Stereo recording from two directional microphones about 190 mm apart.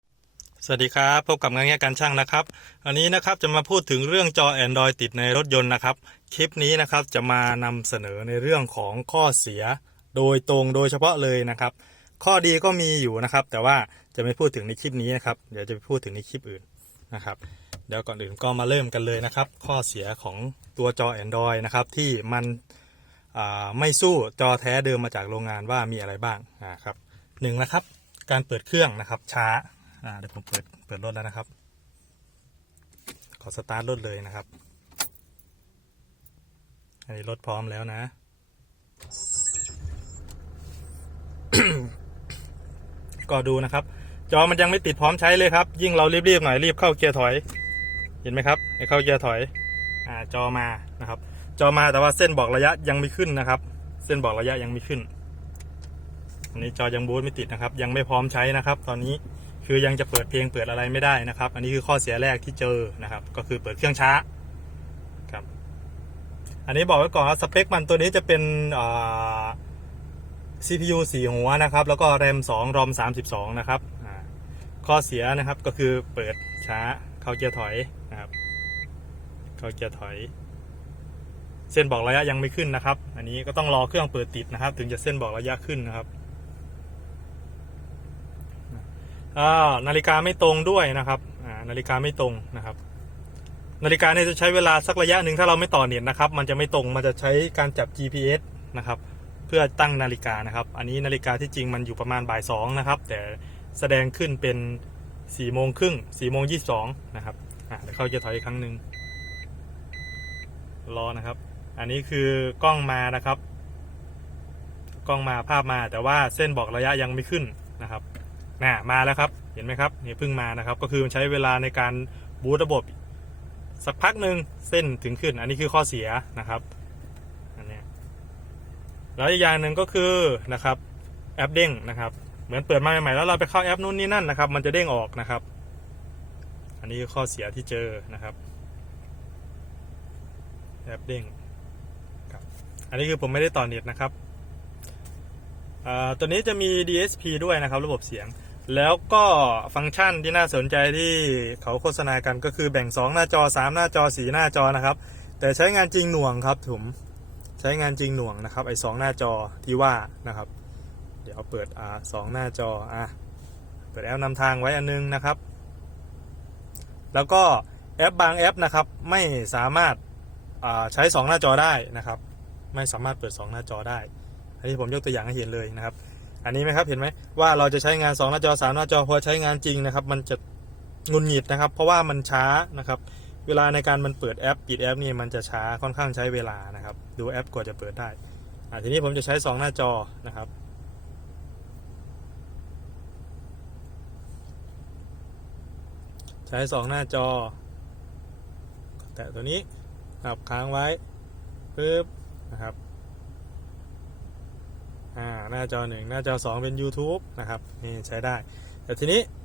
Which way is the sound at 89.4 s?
10° right (ahead or behind).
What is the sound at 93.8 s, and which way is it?
A man's voice, 5° right (ahead or behind).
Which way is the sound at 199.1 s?
20° right (ahead or behind).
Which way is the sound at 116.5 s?
5° right (ahead or behind).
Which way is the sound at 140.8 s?
Centre (ahead or behind).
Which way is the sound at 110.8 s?
Centre (ahead or behind).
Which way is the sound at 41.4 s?
25° right (ahead or behind).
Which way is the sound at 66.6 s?
10° right (ahead or behind).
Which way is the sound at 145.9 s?
5° right (ahead or behind).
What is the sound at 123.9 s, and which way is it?
A man's voice, 5° right (ahead or behind).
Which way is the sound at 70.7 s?
15° right (ahead or behind).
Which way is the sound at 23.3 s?
20° right (ahead or behind).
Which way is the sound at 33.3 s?
15° right (ahead or behind).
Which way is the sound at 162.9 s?
15° right (ahead or behind).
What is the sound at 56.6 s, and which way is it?
Speech, centre (ahead or behind).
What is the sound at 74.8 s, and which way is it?
Speech, 5° right (ahead or behind).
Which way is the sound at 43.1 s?
15° right (ahead or behind).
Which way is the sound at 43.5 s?
5° right (ahead or behind).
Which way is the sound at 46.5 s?
5° right (ahead or behind).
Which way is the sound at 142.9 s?
5° right (ahead or behind).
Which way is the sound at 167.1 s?
15° right (ahead or behind).